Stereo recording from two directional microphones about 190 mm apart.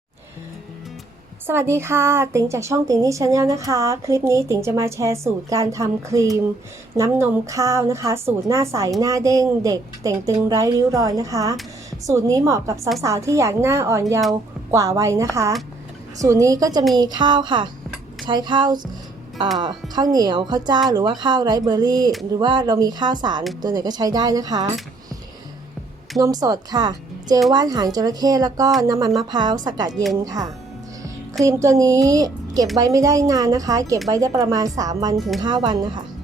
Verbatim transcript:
สวัสดีค่ะติ๋งจากช่องติ๋งนี่ชาแนลนะคะคลิปนี้ติ๋งจะมาแชร์สูตรการทำครีมน้ำนมข้าวนะคะสูตรหน้าใสหน้าเด้งเด็กแต่งตึงไร้ริ้วรอยนะคะสูตรนี้เหมาะกับสาวๆที่อยากหน้าอ่อนเยาว์กว่าวัยนะคะสูตรนี้ก็จะมีข้าวค่ะใช้ข้าวข้าวเหนียวข้าวเจ้าหรือว่าข้าวไรซ์เบอร์รี่หรือว่าเรามีข้าวสารตัวไหนก็ใช้ได้นะคะนมสดค่ะเจลว่านหางจระเข้แล้วก็น้ำมันมะพร้าวสกัดเย็นค่ะครีมตัวนี้เก็บไว้ไม่ได้นานนะคะเก็บไว้ได้ประมาณสามวันถึงห้าวันนะคะ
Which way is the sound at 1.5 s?
15° right (ahead or behind).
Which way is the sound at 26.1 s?
20° right (ahead or behind).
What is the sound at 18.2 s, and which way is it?
Speech, 25° right (ahead or behind).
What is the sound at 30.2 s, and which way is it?
A woman's voice, 20° right (ahead or behind).